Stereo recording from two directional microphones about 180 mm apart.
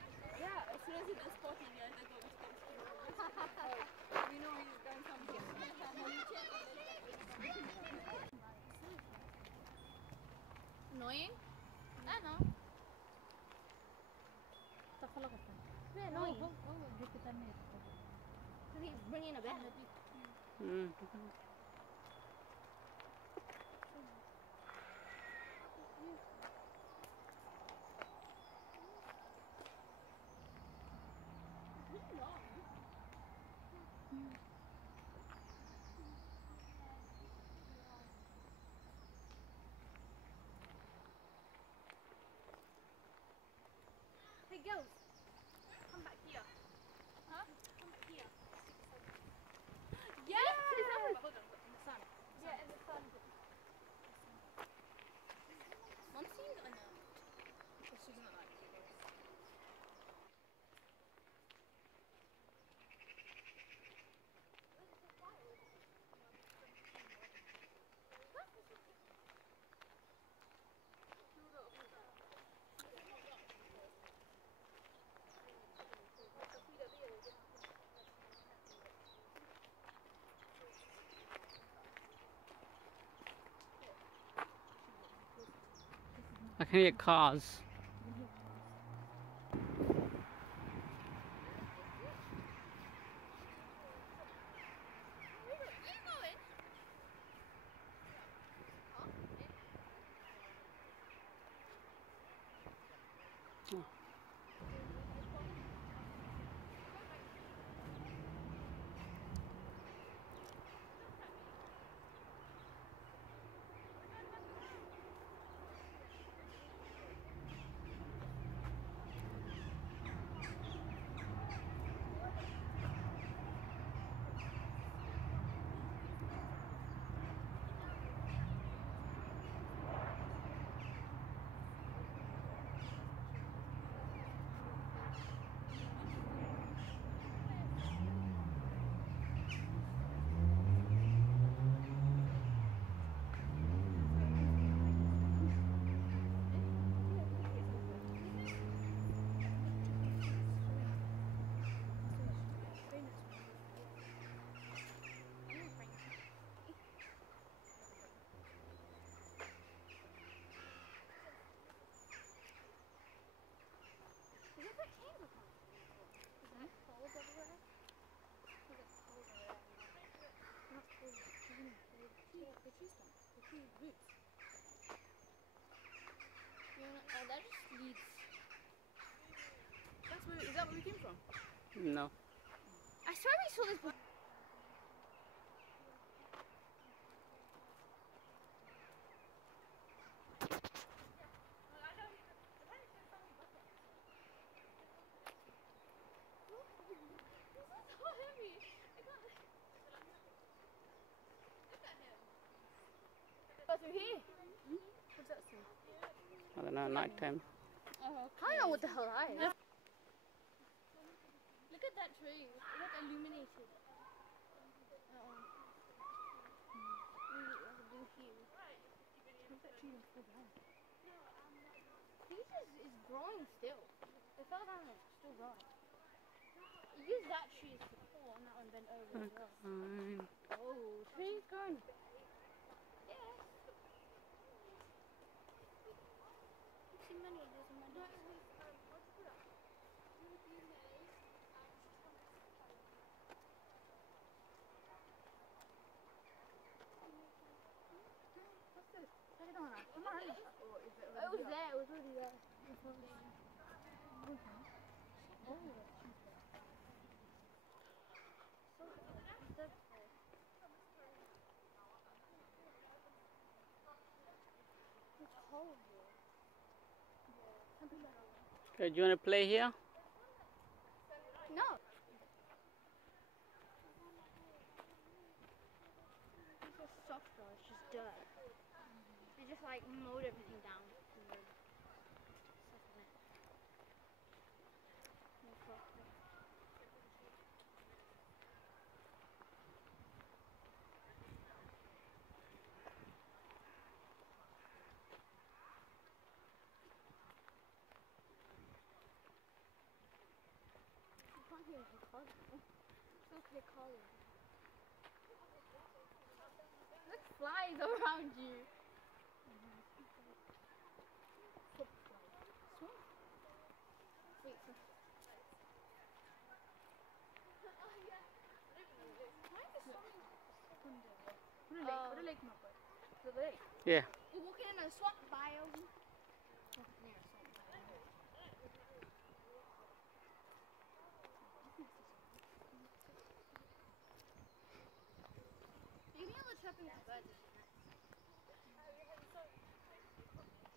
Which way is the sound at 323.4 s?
15° right (ahead or behind).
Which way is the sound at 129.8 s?
35° left (ahead or behind).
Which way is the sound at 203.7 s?
10° left (ahead or behind).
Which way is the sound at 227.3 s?
30° right (ahead or behind).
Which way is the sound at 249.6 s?
5° left (ahead or behind).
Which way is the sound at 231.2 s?
20° right (ahead or behind).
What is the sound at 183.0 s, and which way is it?
Speech, 55° right (ahead or behind).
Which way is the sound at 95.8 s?
25° left (ahead or behind).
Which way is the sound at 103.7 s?
35° right (ahead or behind).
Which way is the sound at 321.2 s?
Centre (ahead or behind).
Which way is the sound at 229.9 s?
Centre (ahead or behind).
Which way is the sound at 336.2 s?
40° right (ahead or behind).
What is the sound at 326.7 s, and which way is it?
Speech, 30° right (ahead or behind).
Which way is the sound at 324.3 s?
40° right (ahead or behind).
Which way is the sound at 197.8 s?
15° left (ahead or behind).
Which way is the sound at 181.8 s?
15° right (ahead or behind).